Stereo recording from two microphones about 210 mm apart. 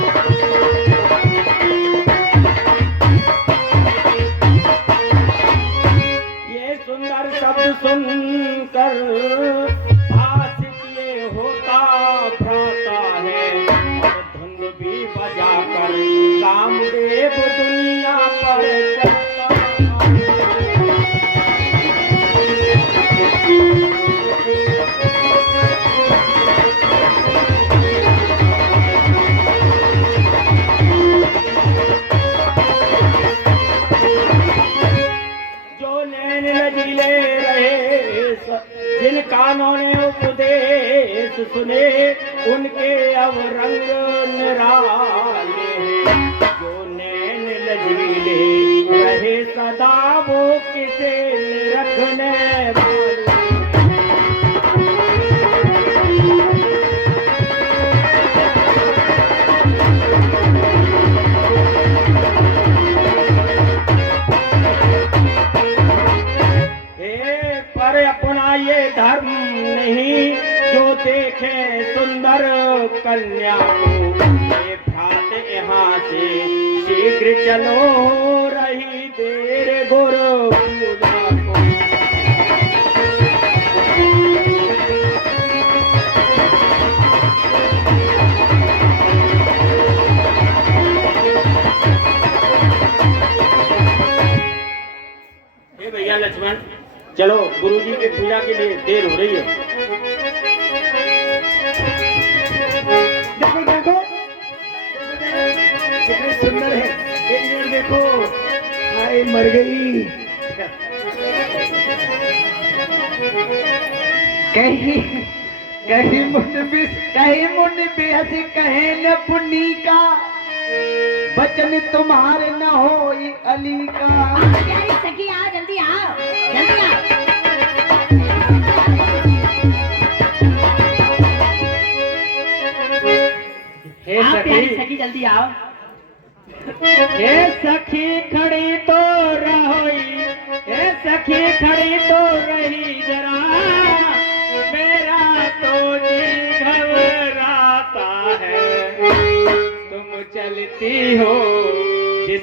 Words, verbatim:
ये सुंदर शब्द सुनकर आशिक ये होता भ्राता है, और धुन भी बजाकर कामदेव दुनिया पर चलता जिन कानों ने उपदेश सुने उनके अब रंग निराले, जो नैन लजीले रहे सदा वो किसे रखने वाले। अपना ये धर्म नहीं जो देखे सुंदर कन्या को, ये भ्रात यहाँ से शीघ्र चलो रही देर गुरु पूजा को। हे भैया लक्ष्मण, चलो गुरुजी की पूजा के लिए देर हो रही है। देखो देखो कितने सुंदर है, एक मिनट देखो, हाय मर गई। कहीं कहीं मुन भी कहीं मुन बेहस कहे न पुनी का, बचन तुम्हारे न हो अली का। सखी आओ, जल्दी आओ, जल्दी आओ। हे सखी, सखी जल्दी आओ। हे सखी खड़ी तो रहोई, हे सखी खड़ी तो रही जरा, मेरा तो जी घबराता है। तुम चलती हो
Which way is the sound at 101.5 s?
35° right (ahead or behind).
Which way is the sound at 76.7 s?
40° right (ahead or behind).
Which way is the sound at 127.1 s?
40° right (ahead or behind).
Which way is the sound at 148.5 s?
40° right (ahead or behind).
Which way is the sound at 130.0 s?
35° right (ahead or behind).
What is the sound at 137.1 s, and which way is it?
Music, 40° right (ahead or behind).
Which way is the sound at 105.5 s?
35° right (ahead or behind).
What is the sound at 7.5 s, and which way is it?
Music, 35° right (ahead or behind).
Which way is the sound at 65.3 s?
40° right (ahead or behind).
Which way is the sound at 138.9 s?
35° right (ahead or behind).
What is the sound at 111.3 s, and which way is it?
Accordion, 35° right (ahead or behind).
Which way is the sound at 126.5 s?
40° right (ahead or behind).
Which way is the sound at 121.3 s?
35° right (ahead or behind).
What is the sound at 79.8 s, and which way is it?
Music, 35° right (ahead or behind).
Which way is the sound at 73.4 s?
40° right (ahead or behind).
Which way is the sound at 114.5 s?
40° right (ahead or behind).